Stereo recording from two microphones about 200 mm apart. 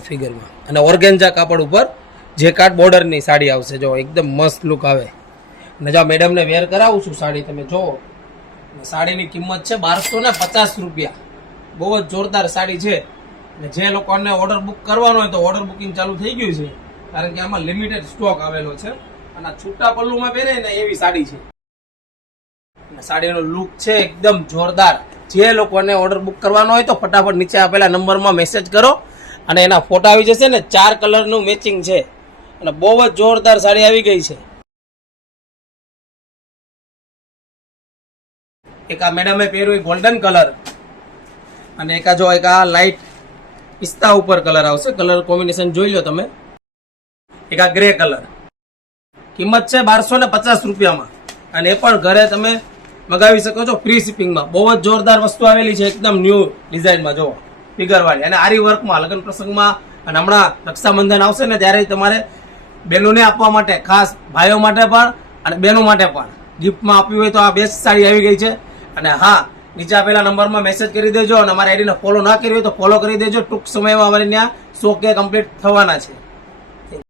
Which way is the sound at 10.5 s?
20° left (ahead or behind).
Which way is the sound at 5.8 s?
40° left (ahead or behind).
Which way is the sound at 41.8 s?
20° left (ahead or behind).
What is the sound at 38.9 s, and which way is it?
Speech, 15° left (ahead or behind).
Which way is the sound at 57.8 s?
15° left (ahead or behind).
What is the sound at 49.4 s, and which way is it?
Speech, 20° left (ahead or behind).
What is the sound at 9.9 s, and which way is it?
Speech, centre (ahead or behind).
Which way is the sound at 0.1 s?
60° left (ahead or behind).